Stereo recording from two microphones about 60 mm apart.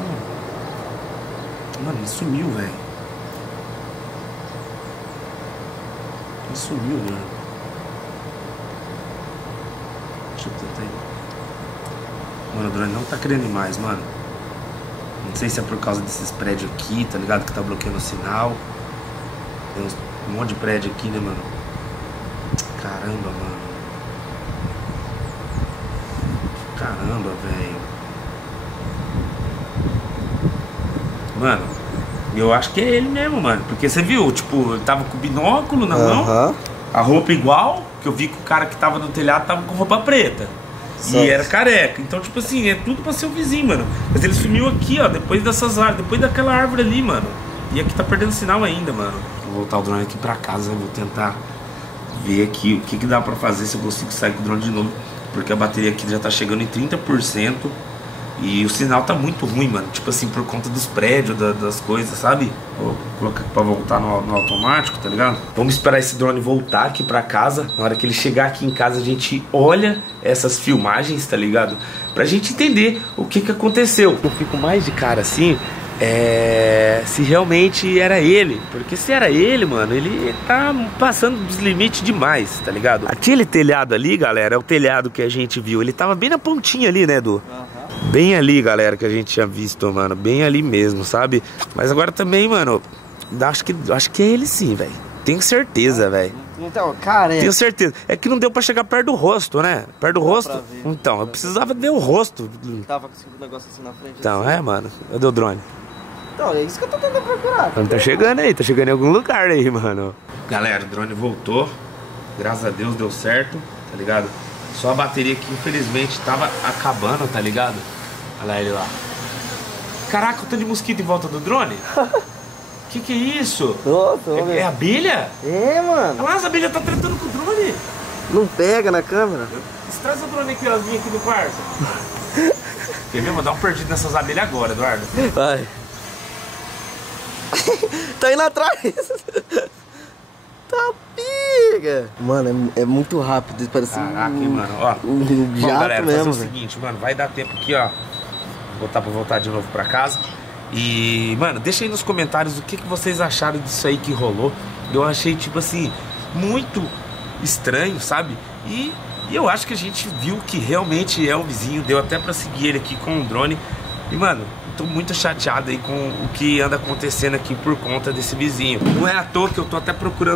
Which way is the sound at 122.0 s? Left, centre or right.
Left.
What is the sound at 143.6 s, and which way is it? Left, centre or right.
Speech, centre.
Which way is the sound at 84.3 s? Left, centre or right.
Centre.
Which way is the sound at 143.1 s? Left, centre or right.
Centre.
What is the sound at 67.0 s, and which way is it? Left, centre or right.
Speech, centre.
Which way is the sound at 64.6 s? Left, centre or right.
Centre.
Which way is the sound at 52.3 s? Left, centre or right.
Centre.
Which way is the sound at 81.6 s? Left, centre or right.
Centre.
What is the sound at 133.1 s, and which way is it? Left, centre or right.
Speech, centre.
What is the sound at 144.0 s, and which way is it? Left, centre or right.
Speech, centre.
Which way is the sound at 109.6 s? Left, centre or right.
Left.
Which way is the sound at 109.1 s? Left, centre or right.
Left.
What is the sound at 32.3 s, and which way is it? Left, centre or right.
Speech, centre.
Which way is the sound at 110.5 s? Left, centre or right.
Centre.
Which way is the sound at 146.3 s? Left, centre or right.
Centre.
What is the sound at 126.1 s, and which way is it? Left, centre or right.
A man's voice, centre.